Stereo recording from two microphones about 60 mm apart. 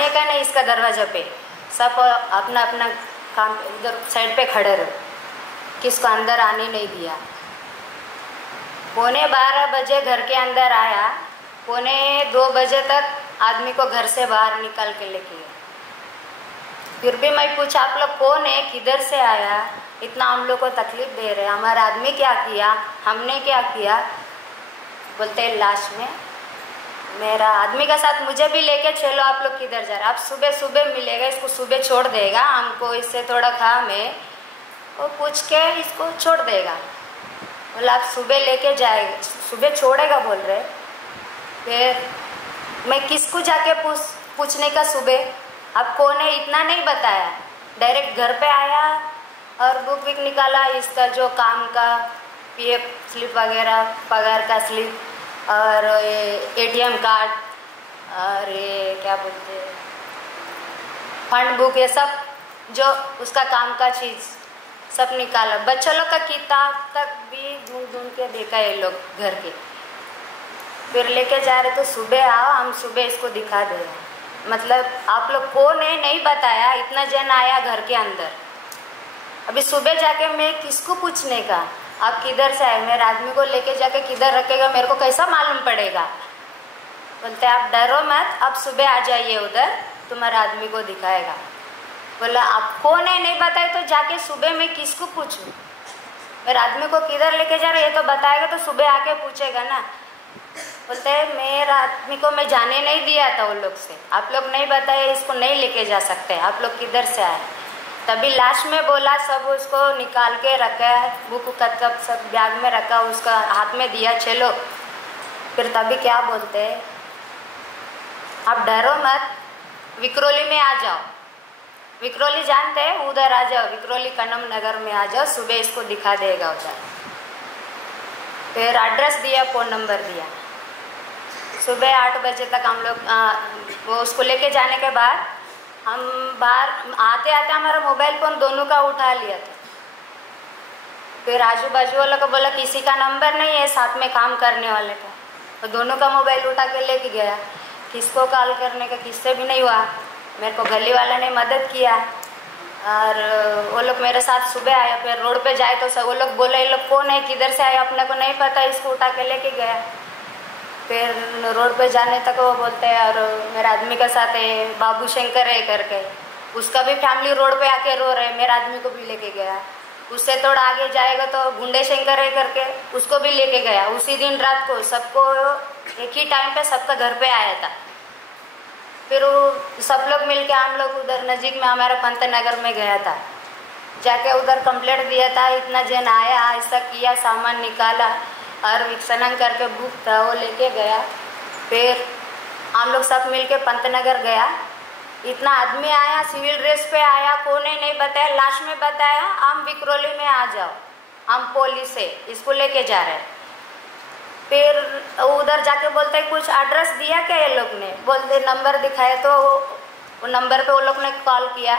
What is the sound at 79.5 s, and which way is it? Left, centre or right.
A woman's voice, left.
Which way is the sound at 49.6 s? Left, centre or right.
Left.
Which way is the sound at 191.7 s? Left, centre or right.
Left.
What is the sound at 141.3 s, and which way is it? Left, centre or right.
A woman's voice, left.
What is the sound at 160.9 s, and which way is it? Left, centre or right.
A woman's voice, left.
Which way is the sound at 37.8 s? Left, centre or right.
Left.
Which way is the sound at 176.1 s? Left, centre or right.
Left.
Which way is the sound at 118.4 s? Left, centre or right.
Left.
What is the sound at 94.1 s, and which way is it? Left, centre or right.
A woman's voice, left.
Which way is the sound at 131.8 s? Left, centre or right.
Left.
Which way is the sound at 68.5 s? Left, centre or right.
Left.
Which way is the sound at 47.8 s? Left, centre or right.
Left.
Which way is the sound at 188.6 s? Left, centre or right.
Left.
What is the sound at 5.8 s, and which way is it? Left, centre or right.
A woman's voice, left.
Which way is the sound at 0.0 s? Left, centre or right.
Left.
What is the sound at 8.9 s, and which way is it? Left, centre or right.
A woman's voice, left.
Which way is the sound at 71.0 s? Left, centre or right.
Left.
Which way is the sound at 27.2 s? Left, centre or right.
Left.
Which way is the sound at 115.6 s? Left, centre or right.
Left.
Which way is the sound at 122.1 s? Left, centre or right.
Left.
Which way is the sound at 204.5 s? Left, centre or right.
Left.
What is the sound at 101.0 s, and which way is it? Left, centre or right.
A woman's voice, left.